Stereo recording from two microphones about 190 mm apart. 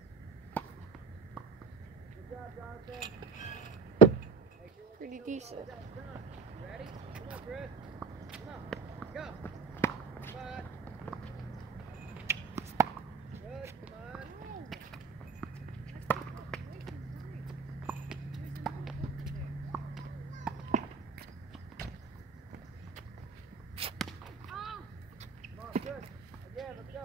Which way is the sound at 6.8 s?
5° right (ahead or behind).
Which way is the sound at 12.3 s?
15° right (ahead or behind).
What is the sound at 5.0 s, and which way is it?
Speech, 45° right (ahead or behind).